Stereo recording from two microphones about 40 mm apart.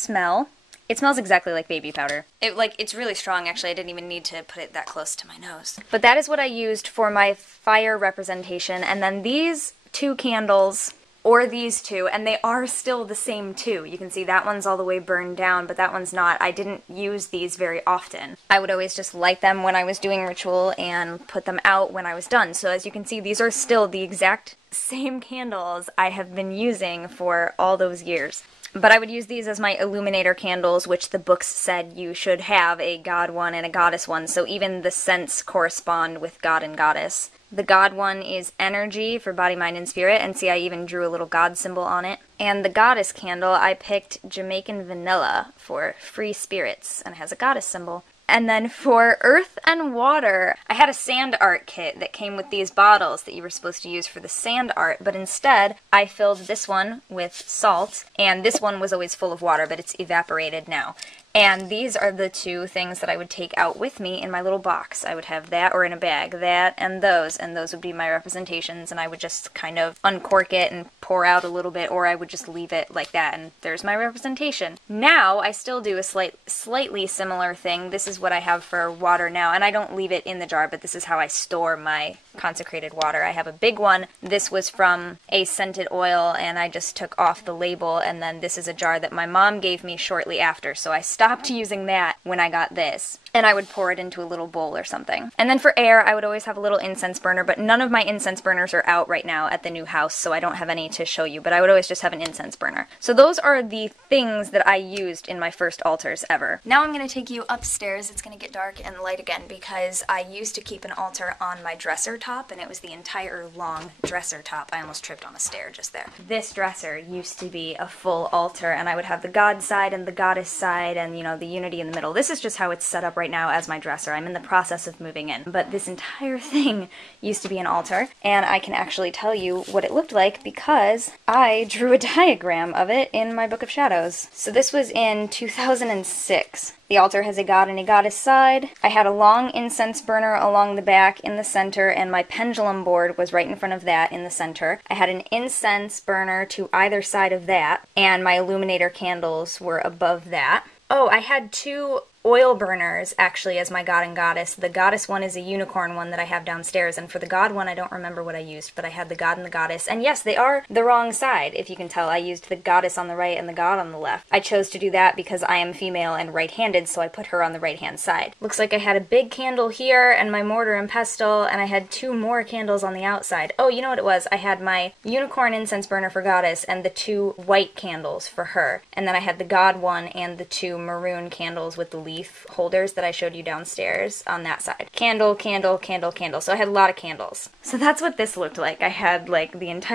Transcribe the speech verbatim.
Smell. It smells exactly like baby powder. It like it's really strong, actually. I didn't even need to put it that close to my nose. But that is what I used for my fire representation. And then these two candles, or these two, and they are still the same two. You can see that one's all the way burned down, but that one's not. I didn't use these very often. I would always just light them when I was doing ritual and put them out when I was done. So as you can see, these are still the exact same candles I have been using for all those years. But I would use these as my illuminator candles, which the books said you should have a god one and a goddess one, so even the scents correspond with god and goddess. The god one is energy for body, mind, and spirit, and see I even drew a little god symbol on it. And the goddess candle, I picked Jamaican vanilla for free spirits, and it has a goddess symbol. And then for earth and water, I had a sand art kit that came with these bottles that you were supposed to use for the sand art, but instead I filled this one with salt, and this one was always full of water, but it's evaporated now. And these are the two things that I would take out with me in my little box. I would have that, or in a bag, that and those, and those would be my representations, and I would just kind of uncork it and pour out a little bit, or I would just leave it like that, and there's my representation. Now, I still do a slight, slightly similar thing. This is what I have for water now, and I don't leave it in the jar, but this is how I store my consecrated water. I have a big one. This was from a scented oil, and I just took off the label, and then this is a jar that my mom gave me shortly after, so I stopped using that when I got this, and I would pour it into a little bowl or something. And then for air, I would always have a little incense burner, but none of my incense burners are out right now at the new house, so I don't have any to show you, but I would always just have an incense burner. So those are the things that I used in my first altars ever. Now I'm going to take you upstairs. It's going to get dark and light again because I used to keep an altar on my dresser top, and it was the entire long dresser top. I almost tripped on a stair just there. This dresser used to be a full altar, and I would have the god side and the goddess side, and you know, the unity in the middle. This is just how it's set up right now as my dresser. I'm in the process of moving in, but this entire thing used to be an altar, and I can actually tell you what it looked like because I drew a diagram of it in my Book of Shadows. So this was in two thousand six. The altar has a god and a goddess side. I had a long incense burner along the back in the center, and my pendulum board was right in front of that in the center. I had an incense burner to either side of that, and my illuminator candles were above that. Oh, I had two oil burners actually as my god and goddess. The goddess one is a unicorn one that I have downstairs, and for the god one I don't remember what I used, but I had the god and the goddess. And yes, they are the wrong side, if you can tell. I used the goddess on the right and the god on the left. I chose to do that because I am female and right-handed, so I put her on the right-hand side. Looks like I had a big candle here and my mortar and pestle, and I had two more candles on the outside. Oh, you know what it was? I had my unicorn incense burner for goddess and the two white candles for her. And then I had the god one and the two maroon candles with the leaf holders that I showed you downstairs on that side. Candle, candle, candle, candle. So I had a lot of candles. So that's what this looked like. I had like the entire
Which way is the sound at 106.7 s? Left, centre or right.
Centre.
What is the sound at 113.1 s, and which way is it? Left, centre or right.
A woman's voice, centre.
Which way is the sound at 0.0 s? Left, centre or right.
Centre.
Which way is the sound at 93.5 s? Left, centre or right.
Centre.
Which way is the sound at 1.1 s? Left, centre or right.
Centre.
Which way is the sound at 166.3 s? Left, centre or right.
Centre.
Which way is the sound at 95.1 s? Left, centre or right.
Centre.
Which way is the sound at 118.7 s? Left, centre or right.
Centre.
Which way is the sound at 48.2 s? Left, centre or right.
Centre.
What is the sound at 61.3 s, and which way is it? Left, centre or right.
A woman's voice, centre.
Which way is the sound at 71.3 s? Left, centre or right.
Centre.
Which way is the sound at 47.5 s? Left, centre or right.
Right.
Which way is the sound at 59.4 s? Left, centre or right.
Centre.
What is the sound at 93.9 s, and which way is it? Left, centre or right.
A woman's voice, centre.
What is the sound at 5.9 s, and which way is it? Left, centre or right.
A woman's voice, centre.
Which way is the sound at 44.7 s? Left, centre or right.
Centre.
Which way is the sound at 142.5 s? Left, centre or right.
Centre.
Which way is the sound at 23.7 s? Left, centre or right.
Centre.